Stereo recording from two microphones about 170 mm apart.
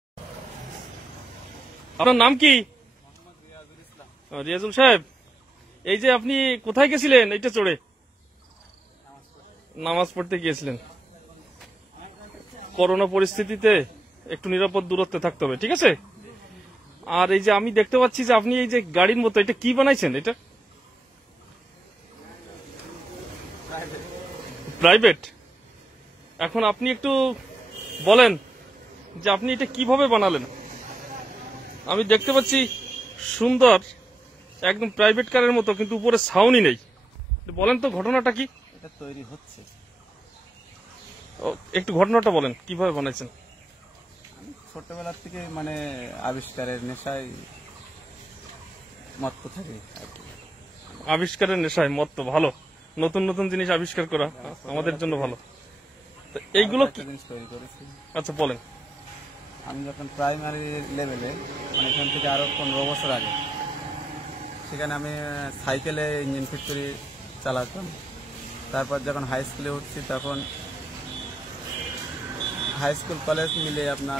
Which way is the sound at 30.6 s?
55° right (ahead or behind).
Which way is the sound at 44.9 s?
5° left (ahead or behind).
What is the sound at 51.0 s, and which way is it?
A man's voice, 5° left (ahead or behind).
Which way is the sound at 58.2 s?
5° left (ahead or behind).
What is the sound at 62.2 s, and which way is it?
Speech, 5° left (ahead or behind).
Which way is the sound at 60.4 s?
15° left (ahead or behind).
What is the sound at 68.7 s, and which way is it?
Speech, centre (ahead or behind).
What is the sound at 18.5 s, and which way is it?
Speech, 5° right (ahead or behind).